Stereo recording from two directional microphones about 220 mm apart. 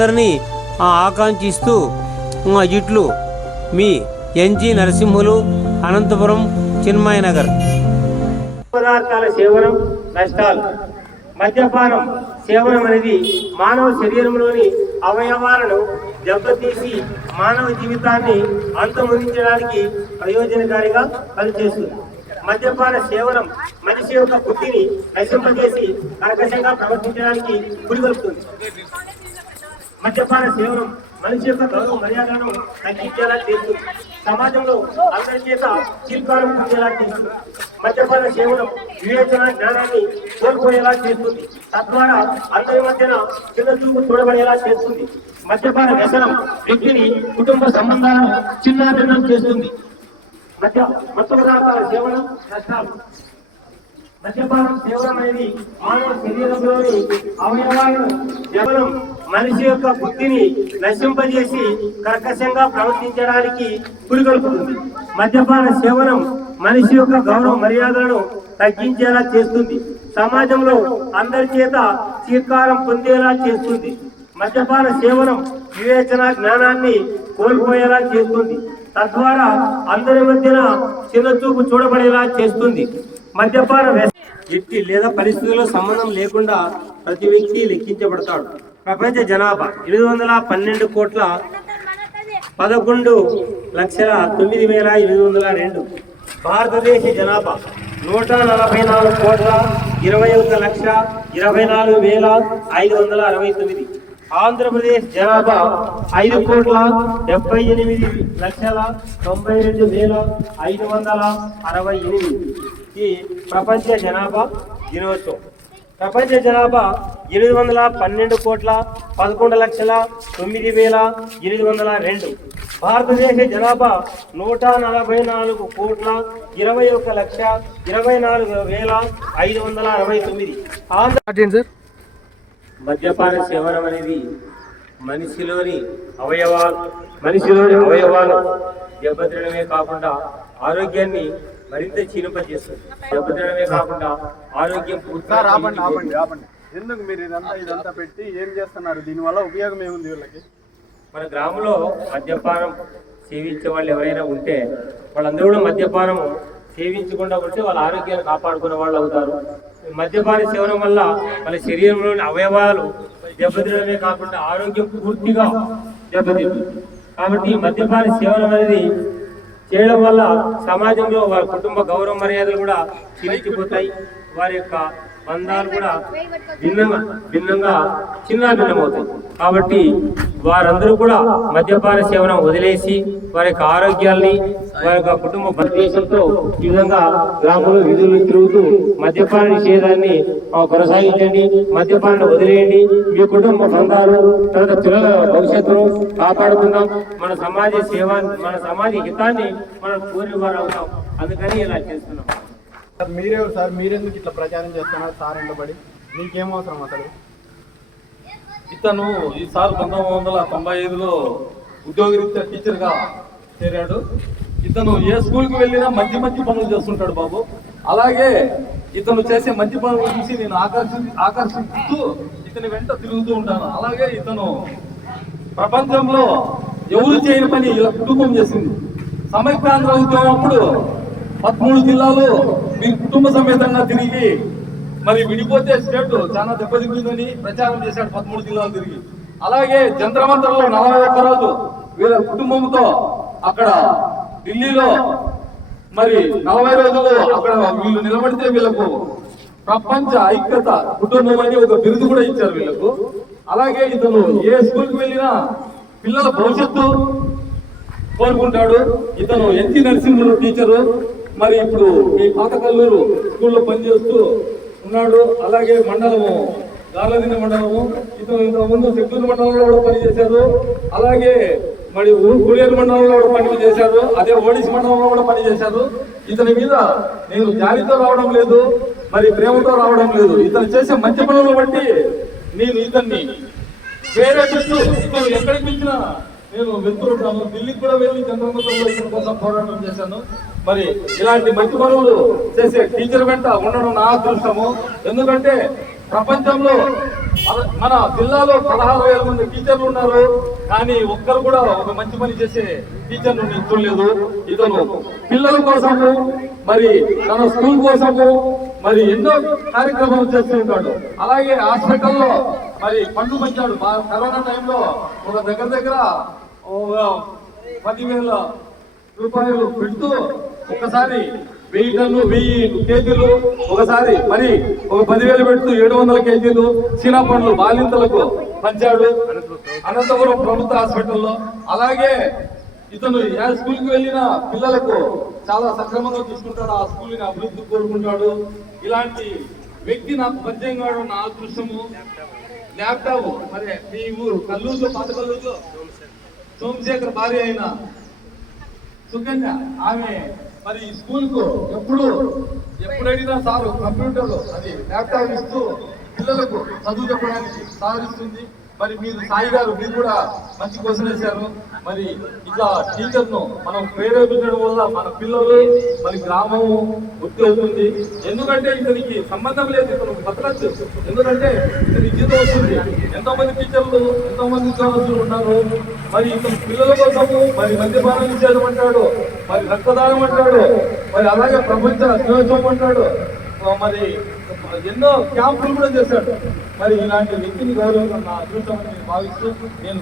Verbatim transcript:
అందరినీ ఆకాంక్షిస్తూ ఇట్లు మీ ఎన్జి నరసింహులు, అనంతపురం, చిన్మయ నగర్. పదార్థాల సేవనం నష్టాలు. మద్యపానం సేవనం అనేది మానవ శరీరంలోని అవయవాలను దెబ్బతీసి మానవ జీవితాన్ని అంతమొందించడానికి ప్రయోజనకారిగా పనిచేస్తుంది. మద్యపాన సేవనం మనిషి యొక్క బుద్ధిని నశింపజేసి కర్కశంగా ప్రవర్తించడానికి పురిగొల్పుతుంది. మద్యపాన సేవనం మనిషి యొక్క గౌరవ మర్యాదలను తగ్గించేలా చేస్తుంది. సమాజంలో అందరి చేత చిల్కారం పొందేలా చేస్తుంది. మద్యపాన సేవనం వివేచన జ్ఞానాన్ని కోల్పోయేలా చేస్తుంది. తద్వారా అందరి మధ్యన చిన్న చూపు చూడబడేలా చేస్తుంది. మద్యపాన వ్యసనం వ్యక్తిని కుటుంబ సంబంధాలను చిన్నాభిన్నం చేస్తుంది. మద్య మత్తు పదార్థాల సేవనం నష్టాలు. మద్యపానం సేవనం అనేది మానవ శరీరంలోని అవయవాలను కేవలం మనిషి యొక్క బుద్ధిని నశింపజేసి కర్కశంగా ప్రవర్తించడానికి పురిగొల్పుతుంది. మద్యపాన సేవనం మనిషి యొక్క గౌరవ మర్యాదలను తగ్గించేలా చేస్తుంది. సమాజంలో అందరి చేత చీత్కారం పొందేలా చేస్తుంది. మద్యపాన సేవనం వివేచన జ్ఞానాన్ని కోల్పోయేలా చేస్తుంది. తద్వారా అందరి మధ్యన చిన్నచూపు చూడబడేలా చేస్తుంది. మద్యపాన వ్యక్తి లేదా పరిస్థితుల్లో సంబంధం లేకుండా ప్రతి వ్యక్తి లెక్కించబడతాడు. ప్రపంచ జనాభా ఎనిమిది వందల పన్నెండు కోట్ల పదకొండు లక్షల తొమ్మిది వేల ఎనిమిది వందల రెండు. భారతదేశ జనాభా నూట నలభై నాలుగు కోట్ల ఇరవై ఒక లక్ష ఇరవై నాలుగు వేల ఐదు వందల అరవై తొమ్మిది. ఆంధ్రప్రదేశ్ జనాభా ఐదు కోట్ల డెబ్బై ఎనిమిది లక్షల తొంభై రెండు వేల ఐదు వందల అరవై ఎనిమిది. ఈ ప్రపంచ జనాభా దినోత్సవం. ప్రపంచ జనాభా ఎనిమిది వందల పన్నెండు కోట్ల పదకొండు లక్షల తొమ్మిది వేల ఎనిమిది వందల రెండు. భారతదేశ జనాభా నూట నలభై నాలుగు కోట్ల ఇరవై ఒక లక్ష ఇరవై నాలుగు వేల ఐదు వందల అరవై తొమ్మిది. ఆంధ్ర మద్యపాన సేవనం అనేది మనిషిలోని అవయవాలు మనిషిలోని అవయవాలు దెబ్బతినడమే కాకుండా ఆరోగ్యాన్ని మరింత క్షీణింపజేస్తుంది. దెబ్బతినడమే కాకుండా ఆరోగ్యం పూర్తిగా. ఎందుకు మీరు ఇదంతా ఇదంతా పెట్టి ఏం చేస్తున్నారు? దీనివల్ల ఉపయోగం ఏముంది వీళ్ళకి? మన గ్రామంలో మద్యపానం సేవించే వాళ్ళు ఎవరైనా ఉంటే వాళ్ళందరూ కూడా మద్యపానం సేవించకుండా ఉంటే వాళ్ళ ఆరోగ్యాన్ని కాపాడుకునే వాళ్ళు అవుతారు. మద్యపాన సేవనం వల్ల వాళ్ళ శరీరంలోని అవయవాలు దెబ్బతినడమే కాకుండా ఆరోగ్యం పూర్తిగా దెబ్బతింటుంది. కాబట్టి మద్యపాన సేవనం అనేది చేయడం వల్ల సమాజంలో వారి కుటుంబ గౌరవ మర్యాదలు కూడా క్షీణించిపోతాయి. వారి యొక్క బంధాలు కూడా భిన్నంగా భిన్నంగా చిన్న భిన్నమవుతాయి. కాబట్టి వారందరూ కూడా మద్యపాన సేవనం వదిలేసి వారి యొక్క ఆరోగ్యాల్ని వారి యొక్క కుటుంబ ఉద్దేశంతో ఈ విధంగా గ్రామంలో విధులు తిరుగుతూ మద్యపాన నిషేధాన్ని కొనసాగించండి, మద్యపానాన్ని వదిలేయండి. మీ కుటుంబ బంధాలు తర్వాత పిల్లల భవిష్యత్తును కాపాడుకుందాం. మన సమాజ సేవ మన సమాజ హితాన్ని మనం కోరి వారు అవుతాం. అందుకని ఇలా చేస్తున్నాం. మీరే సార్ మీరెందుకు ఇట్లా ప్రచారం చేస్తున్నారు? సార్ ఎండబడి మీకేమవసరం అసలు? ఇతను ఈసారి పంతొమ్మిది వందల తొంభై ఐదులో ఉద్యోగరీత్యా టీచర్గా చేరాడు. ఇతను ఏ స్కూల్కి వెళ్ళినా మంచి మంచి పనులు చేస్తుంటాడు బాబు. అలాగే ఇతను చేసే మంచి పనులు చూసి నేను ఆకర్షి ఆకర్షిస్తూ ఇతని వెంట తిరుగుతూ ఉంటాను. అలాగే ఇతను ప్రపంచంలో ఎవరు చేయని పని ఇలా కుటుంబం చేసింది. సమైక్యాంధ్ర ఉద్యమం అప్పుడు పదమూడు జిల్లాలు మీ కుటుంబ సమేతంగా తిరిగి మరి విడిపోతే స్టేట్ చాలా దెబ్బతింటుందని ప్రచారం చేశాడు పదమూడు జిల్లాలు తిరిగి. అలాగే జంత్రమంతరంలో నలభై ఒక్క రోజు వీళ్ళ కుటుంబంతో అక్కడ ఢిల్లీలో మరి నలభై రోజులు అక్కడ వీళ్ళు నిలబడితే వీళ్ళకు ప్రపంచ ఐక్యత కుటుంబం అని ఒక బిరుదు కూడా ఇచ్చారు వీళ్ళకు. అలాగే ఇతను ఏ స్కూల్కి వెళ్ళినా పిల్లల భవిష్యత్తు కోరుకుంటాడు. ఇతను ఎన్టీ నరసింహులు టీచరు, మరి ఇప్పుడు మీ పాతకల్లూరు స్కూల్లో పనిచేస్తూ ఉన్నాడు. అలాగే మండలము గార్లదిన్న మండలము, ఇతను ఇంతకుముందు సెట్టూరు మండలంలో కూడా పనిచేశారు. అలాగే మరి గుడియేరు మండలంలో కూడా పని చేశారు. అదే ఓడిసి మండలంలో కూడా పనిచేశారు. ఇతని మీద నేను జాలితో రావడం లేదు, మరి ప్రేమతో రావడం లేదు. ఇతను చేసే మంచి పనులను బట్టి నేను ఇతన్ని వేరే చెట్టు ఇతను ఎక్కడికి పిలిచినా నేను వెళ్తుంటాను. ఢిల్లీకి కూడా వెళ్ళి చంద్రబాబు ఇతని కోసం పోరాటం చేశాను. మరి ఇలాంటి మంచి పనులు చేసే టీచర్ వెంట ఉండడం నా అదృష్టము. ఎందుకంటే ప్రపంచంలో మన జిల్లాలో పదహారు వేల మంది టీచర్లు ఉన్నారు, కానీ ఒక్కరు కూడా ఒక మంచి పని చేసే టీచర్ను నేను చూడలేదు. ఇతను పిల్లల కోసము మరి తన స్కూల్ కోసము మరి ఎన్నో కార్యక్రమాలు చేస్తూ ఉంటాడు. అలాగే హాస్పిటల్లో మరి పండ్లు పంచాడు. కరోనా టైంలో ఒక దగ్గర దగ్గర పదివేల రూపాయలు పెడుతూ ఒకసారి వెయ్యి టన్ను వెయ్యి కేజీలు, ఒకసారి మరి ఒక పదివేలు పెడుతూ ఏడు వందల కేజీలు చీనా పండ్లు బాలింతలకు పంచాడు అనంతపురం ప్రభుత్వ హాస్పిటల్లో. అలాగే ఇతను ఏ స్కూల్కి వెళ్ళినా పిల్లలకు చాలా సక్రమంగా చూసుకుంటాడు, ఆ స్కూల్ని అభివృద్ధి కోరుకుంటాడు. ఇలాంటి వ్యక్తి నాకు పరిచయం కావడం నా అదృష్టము. ల్యాప్టాప్ మరి మీ ఊరు కల్లూరులో పాత కల్లూరులో సోమశేఖర్ భార్య అయిన సుకన్య, ఆమె మరి స్కూల్ కు ఎప్పుడు ఎప్పుడైనా సార్ కంప్యూటర్ అది ల్యాప్టాప్ ఇస్తూ పిల్లలకు చదువు చెప్పడానికి సహకరిస్తుంది. మరి మీరు సాయి గారు మీరు కూడా మంచి క్వశ్చన్ వేశారు. మరి ఇట్లా టీచర్ను మనం ప్రేరేపించడం వల్ల మన పిల్లలు మరి గ్రామము గుర్తు అవుతుంది. ఎందుకంటే ఇతనికి సంబంధం లేదు, ఇతను బతకచ్చు. ఎందుకంటే ఇతని జీతం వస్తుంది. ఎంతో మంది టీచర్లు ఎంతో మంది ఉద్యోగస్తులు ఉన్నారు. మరి ఇతను పిల్లల కోసము మరి మద్యపానం నిషేధం అంటాడు, మరి రక్తదానం అంటాడు, మరి అలాగే ప్రపంచ దినోత్సవం అంటాడు, మరి ఎన్నో క్యాంపులు కూడా చేశాడు. మరి ఇలాంటి వ్యక్తిని గౌరవం నా అదృష్టం అని భావిస్తూ నేను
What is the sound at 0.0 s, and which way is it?
A man's voice, centre (ahead or behind).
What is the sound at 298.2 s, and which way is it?
A man's voice, 5° right (ahead or behind).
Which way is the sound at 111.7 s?
10° left (ahead or behind).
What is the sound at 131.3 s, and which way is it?
Speech, centre (ahead or behind).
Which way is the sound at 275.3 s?
10° right (ahead or behind).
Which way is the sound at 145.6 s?
15° left (ahead or behind).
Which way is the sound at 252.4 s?
5° right (ahead or behind).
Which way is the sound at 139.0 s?
5° left (ahead or behind).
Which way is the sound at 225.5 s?
10° right (ahead or behind).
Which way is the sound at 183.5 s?
Centre (ahead or behind).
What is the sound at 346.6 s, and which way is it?
A man's voice, 5° right (ahead or behind).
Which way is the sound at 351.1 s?
20° right (ahead or behind).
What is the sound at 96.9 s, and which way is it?
Speech, 15° left (ahead or behind).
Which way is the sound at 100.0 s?
Centre (ahead or behind).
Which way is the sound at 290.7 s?
5° right (ahead or behind).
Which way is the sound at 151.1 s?
Centre (ahead or behind).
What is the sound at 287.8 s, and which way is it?
Speech, centre (ahead or behind).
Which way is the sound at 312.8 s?
10° left (ahead or behind).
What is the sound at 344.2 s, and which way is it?
A man's voice, 5° right (ahead or behind).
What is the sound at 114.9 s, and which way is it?
A man's voice, 20° left (ahead or behind).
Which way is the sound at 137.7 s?
Centre (ahead or behind).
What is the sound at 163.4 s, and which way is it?
A man's voice, 15° left (ahead or behind).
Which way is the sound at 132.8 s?
20° left (ahead or behind).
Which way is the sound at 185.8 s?
Centre (ahead or behind).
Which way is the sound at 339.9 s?
Centre (ahead or behind).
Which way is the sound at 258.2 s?
5° right (ahead or behind).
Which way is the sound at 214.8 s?
5° right (ahead or behind).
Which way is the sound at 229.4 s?
10° right (ahead or behind).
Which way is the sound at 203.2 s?
15° left (ahead or behind).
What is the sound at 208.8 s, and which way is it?
A man's voice, 5° right (ahead or behind).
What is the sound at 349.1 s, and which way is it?
A man's voice, 15° right (ahead or behind).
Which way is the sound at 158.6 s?
Centre (ahead or behind).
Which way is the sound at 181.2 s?
15° right (ahead or behind).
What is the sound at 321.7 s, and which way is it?
A man's voice, centre (ahead or behind).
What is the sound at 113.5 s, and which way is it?
Speech, 20° left (ahead or behind).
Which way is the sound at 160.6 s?
5° right (ahead or behind).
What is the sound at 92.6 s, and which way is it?
A man's voice, 10° left (ahead or behind).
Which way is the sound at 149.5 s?
15° left (ahead or behind).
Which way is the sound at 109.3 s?
5° right (ahead or behind).